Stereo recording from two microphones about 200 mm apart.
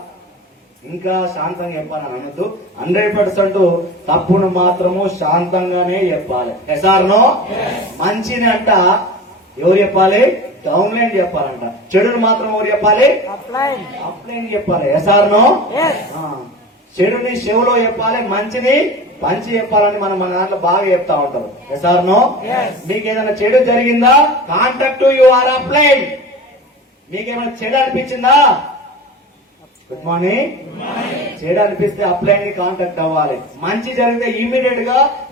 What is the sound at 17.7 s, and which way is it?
A man's voice, 15° left (ahead or behind).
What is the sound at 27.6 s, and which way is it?
A man's voice, 15° left (ahead or behind).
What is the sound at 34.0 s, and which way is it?
A man's voice, 15° left (ahead or behind).